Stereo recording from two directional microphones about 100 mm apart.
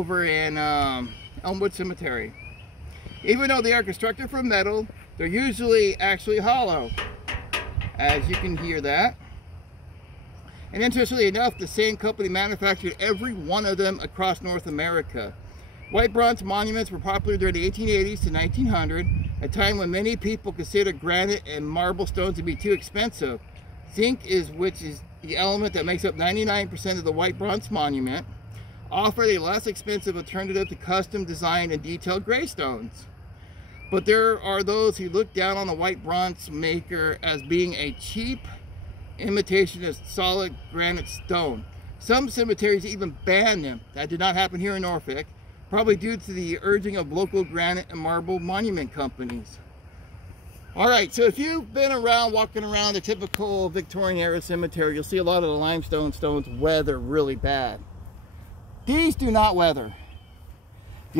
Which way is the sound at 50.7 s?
55° right (ahead or behind).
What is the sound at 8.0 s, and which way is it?
Speech, 45° right (ahead or behind).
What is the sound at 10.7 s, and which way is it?
Speech, 50° right (ahead or behind).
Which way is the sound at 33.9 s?
50° right (ahead or behind).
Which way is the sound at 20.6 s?
50° right (ahead or behind).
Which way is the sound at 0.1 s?
45° right (ahead or behind).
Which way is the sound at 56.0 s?
90° right.